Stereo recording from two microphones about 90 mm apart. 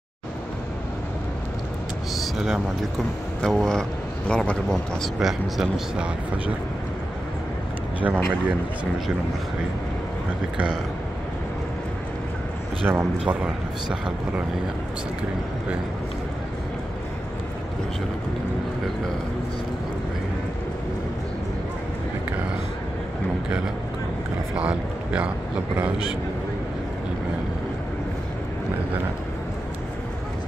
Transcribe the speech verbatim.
السلام عليكم. توا الأربعة غربون تاع الصباح، مازال نص ساعة الفجر. الجامعة مليانة تسمى جانا مأخرين. هذيك الجامعة من برا في الساحة البرانية مسكرين بين الجرى قدام هذا سبعة وأربعين. هذيك المنقالة المنقالة في العالم بالطبيعة، الأبراج، المأذنة.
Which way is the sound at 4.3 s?
10° left (ahead or behind).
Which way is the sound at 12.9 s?
20° right (ahead or behind).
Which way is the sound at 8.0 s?
20° right (ahead or behind).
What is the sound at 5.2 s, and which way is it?
Speech, 5° right (ahead or behind).